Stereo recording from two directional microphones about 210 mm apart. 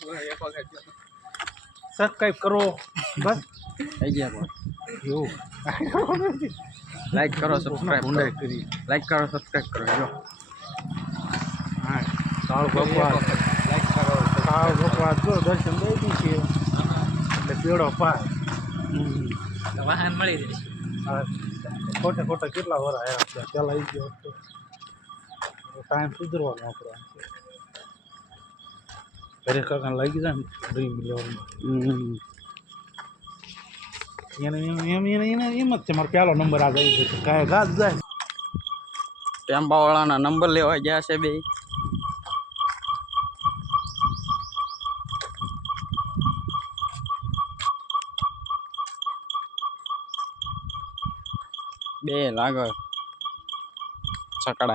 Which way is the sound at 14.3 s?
Centre (ahead or behind).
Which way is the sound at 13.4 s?
40° right (ahead or behind).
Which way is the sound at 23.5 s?
35° left (ahead or behind).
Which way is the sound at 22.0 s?
5° left (ahead or behind).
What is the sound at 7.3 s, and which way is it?
Speech, 25° right (ahead or behind).